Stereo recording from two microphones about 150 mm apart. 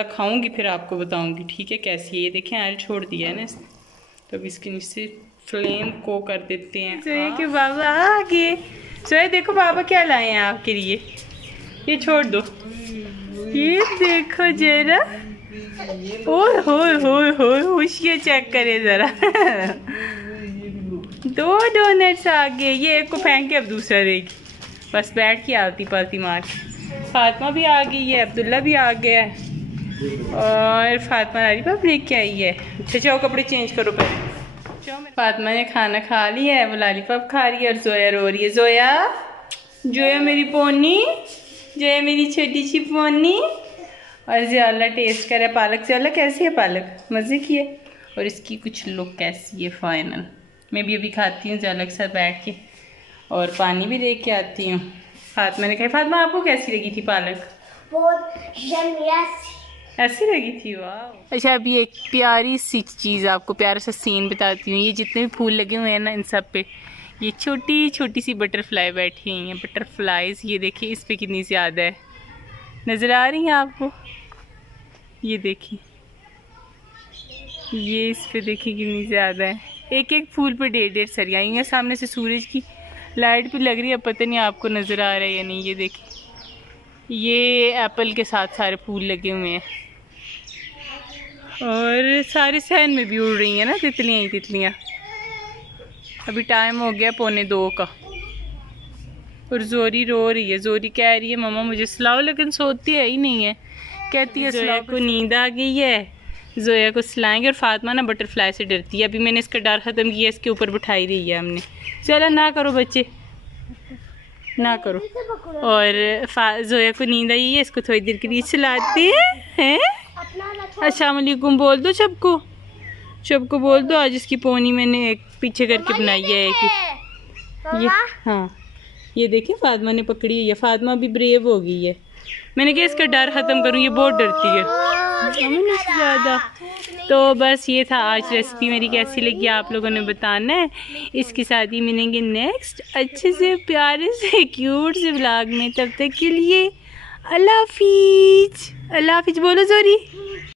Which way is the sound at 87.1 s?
10° right (ahead or behind).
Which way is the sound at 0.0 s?
35° right (ahead or behind).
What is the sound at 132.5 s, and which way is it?
A woman's voice, centre (ahead or behind).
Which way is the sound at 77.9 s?
10° right (ahead or behind).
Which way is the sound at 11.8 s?
30° right (ahead or behind).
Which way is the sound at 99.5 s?
25° right (ahead or behind).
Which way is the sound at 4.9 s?
30° right (ahead or behind).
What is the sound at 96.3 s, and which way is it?
Speech, 20° right (ahead or behind).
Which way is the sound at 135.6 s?
40° right (ahead or behind).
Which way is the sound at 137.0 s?
Centre (ahead or behind).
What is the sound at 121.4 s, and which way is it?
A man's voice, 25° left (ahead or behind).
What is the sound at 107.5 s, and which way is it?
Speech, centre (ahead or behind).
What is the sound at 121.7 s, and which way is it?
Speech, centre (ahead or behind).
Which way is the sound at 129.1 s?
35° left (ahead or behind).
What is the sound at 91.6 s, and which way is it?
Speech, 35° right (ahead or behind).